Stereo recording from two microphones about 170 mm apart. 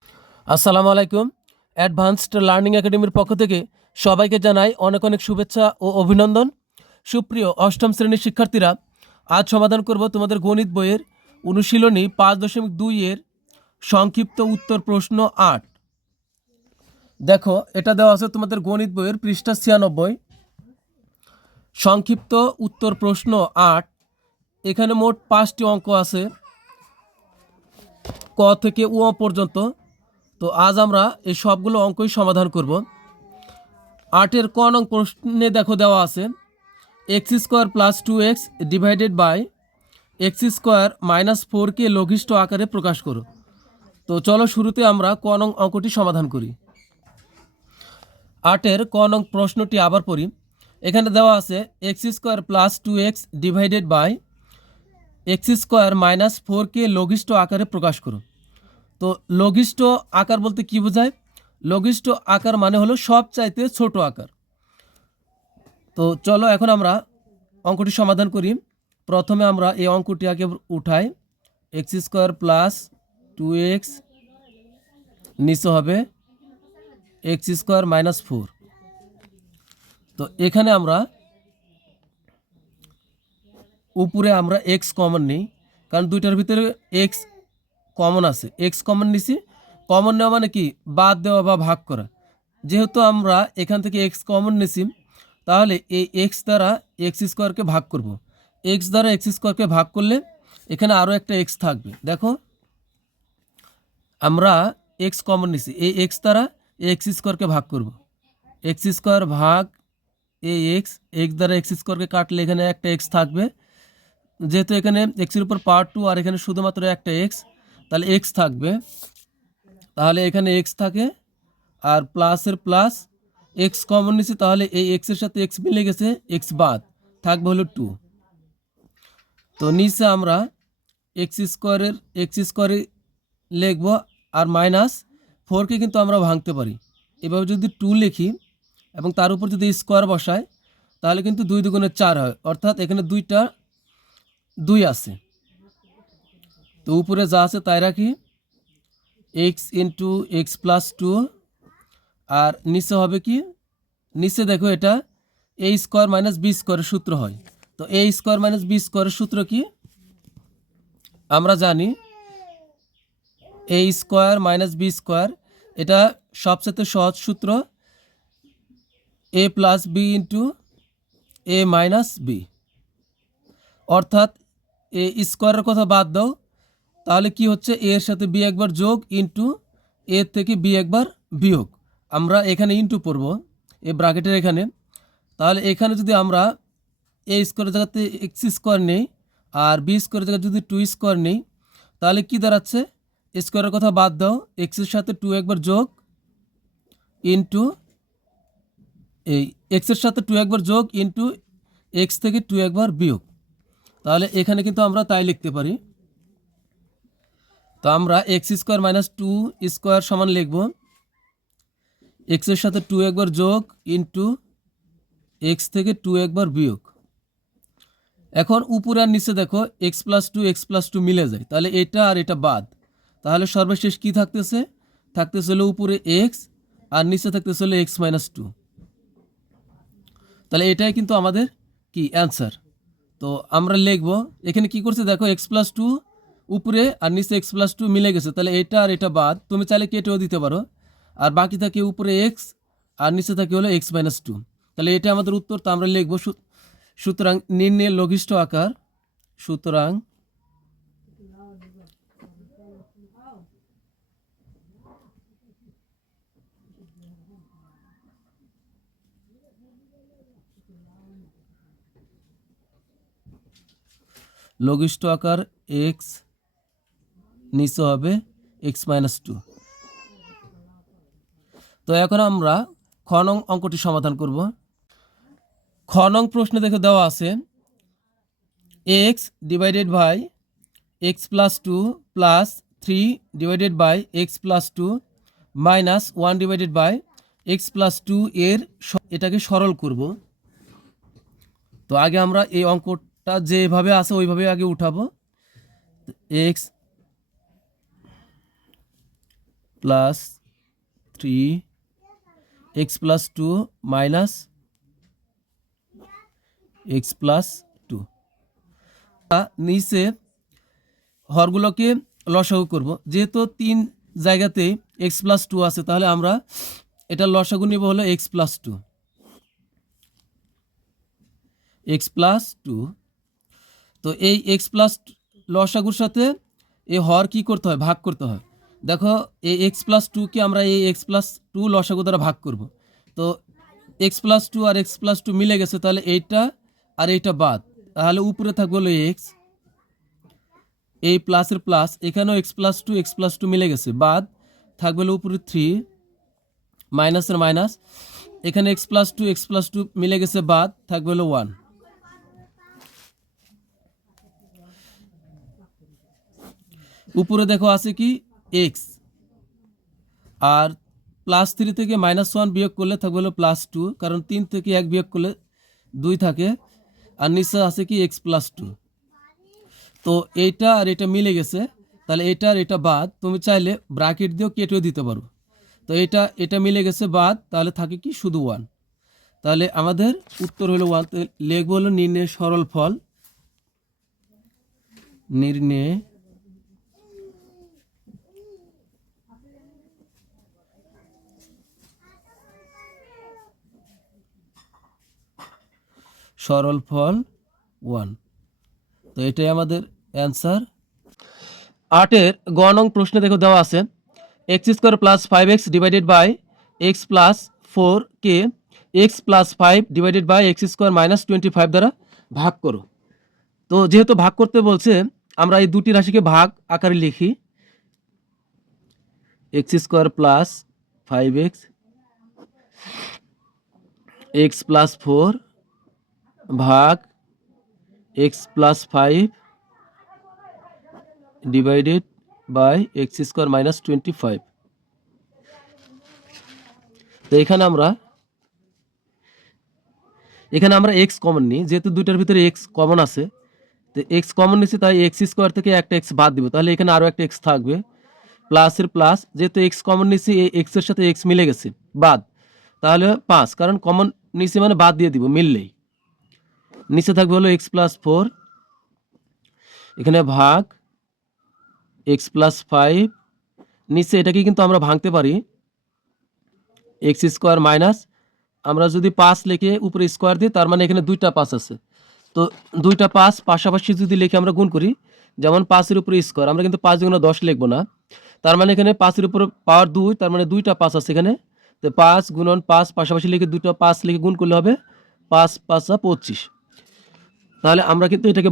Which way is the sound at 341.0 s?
35° right (ahead or behind).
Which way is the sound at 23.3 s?
30° right (ahead or behind).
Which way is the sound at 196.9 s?
35° right (ahead or behind).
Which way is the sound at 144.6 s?
35° right (ahead or behind).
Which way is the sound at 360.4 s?
40° right (ahead or behind).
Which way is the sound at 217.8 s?
40° right (ahead or behind).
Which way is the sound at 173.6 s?
35° right (ahead or behind).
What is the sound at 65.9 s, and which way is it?
Speech, 35° right (ahead or behind).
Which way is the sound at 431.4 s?
40° right (ahead or behind).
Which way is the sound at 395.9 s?
40° right (ahead or behind).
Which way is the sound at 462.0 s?
40° right (ahead or behind).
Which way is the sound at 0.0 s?
25° right (ahead or behind).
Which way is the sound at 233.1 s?
35° right (ahead or behind).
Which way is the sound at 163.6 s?
40° right (ahead or behind).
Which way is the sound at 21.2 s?
25° right (ahead or behind).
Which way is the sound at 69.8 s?
45° right (ahead or behind).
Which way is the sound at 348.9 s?
35° right (ahead or behind).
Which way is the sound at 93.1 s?
40° right (ahead or behind).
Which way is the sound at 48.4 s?
35° right (ahead or behind).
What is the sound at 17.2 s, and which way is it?
Speech, 25° right (ahead or behind).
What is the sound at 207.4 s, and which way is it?
Speech, 35° right (ahead or behind).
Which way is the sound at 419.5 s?
45° right (ahead or behind).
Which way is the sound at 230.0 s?
35° right (ahead or behind).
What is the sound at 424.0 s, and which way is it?
Speech, 45° right (ahead or behind).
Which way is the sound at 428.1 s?
40° right (ahead or behind).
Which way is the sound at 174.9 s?
35° right (ahead or behind).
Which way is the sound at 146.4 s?
35° right (ahead or behind).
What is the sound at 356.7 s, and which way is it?
Speech, 40° right (ahead or behind).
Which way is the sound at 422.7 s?
45° right (ahead or behind).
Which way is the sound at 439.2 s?
45° right (ahead or behind).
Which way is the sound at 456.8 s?
45° right (ahead or behind).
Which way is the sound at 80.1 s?
30° right (ahead or behind).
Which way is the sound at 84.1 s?
45° right (ahead or behind).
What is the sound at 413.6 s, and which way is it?
Speech, 50° right (ahead or behind).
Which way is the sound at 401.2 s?
25° right (ahead or behind).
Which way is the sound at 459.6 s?
40° right (ahead or behind).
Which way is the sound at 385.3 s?
40° right (ahead or behind).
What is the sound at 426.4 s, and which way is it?
Speech, 45° right (ahead or behind).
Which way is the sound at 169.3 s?
35° right (ahead or behind).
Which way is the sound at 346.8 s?
35° right (ahead or behind).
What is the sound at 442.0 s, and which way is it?
Speech, 45° right (ahead or behind).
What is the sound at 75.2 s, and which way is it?
Speech, 45° right (ahead or behind).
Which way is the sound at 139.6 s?
35° right (ahead or behind).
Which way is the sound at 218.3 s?
35° right (ahead or behind).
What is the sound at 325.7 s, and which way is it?
Speech, 35° right (ahead or behind).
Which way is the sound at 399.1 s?
35° right (ahead or behind).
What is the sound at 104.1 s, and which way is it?
Speech, 40° right (ahead or behind).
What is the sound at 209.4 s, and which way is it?
Speech, 35° right (ahead or behind).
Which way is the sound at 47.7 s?
20° right (ahead or behind).